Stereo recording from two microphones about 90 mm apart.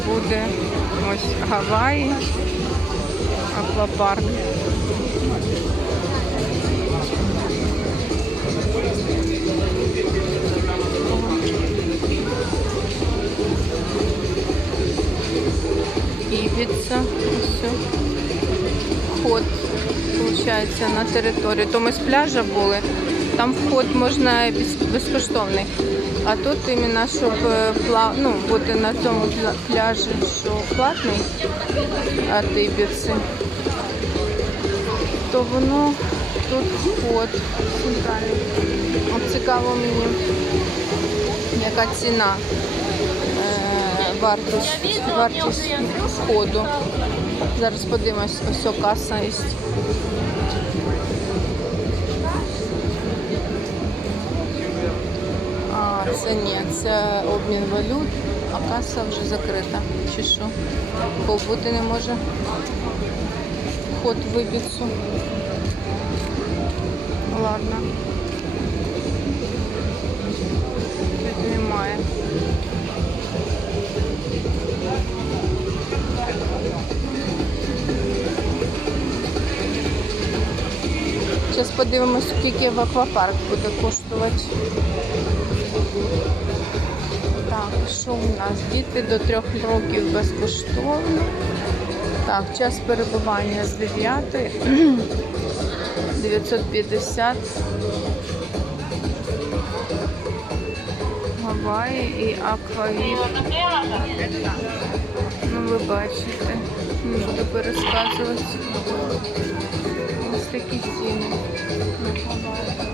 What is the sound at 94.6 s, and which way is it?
Speech, 40° left (ahead or behind).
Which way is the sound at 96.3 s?
30° left (ahead or behind).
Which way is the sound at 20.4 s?
20° left (ahead or behind).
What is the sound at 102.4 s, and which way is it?
Speech, 25° right (ahead or behind).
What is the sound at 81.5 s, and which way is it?
Speech, 50° left (ahead or behind).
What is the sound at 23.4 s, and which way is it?
Speech, 20° left (ahead or behind).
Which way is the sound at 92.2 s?
45° left (ahead or behind).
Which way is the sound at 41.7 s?
45° left (ahead or behind).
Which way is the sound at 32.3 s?
30° left (ahead or behind).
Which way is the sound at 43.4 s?
55° left (ahead or behind).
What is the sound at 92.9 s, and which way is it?
Speech, 35° left (ahead or behind).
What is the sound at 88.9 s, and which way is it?
Speech, 35° left (ahead or behind).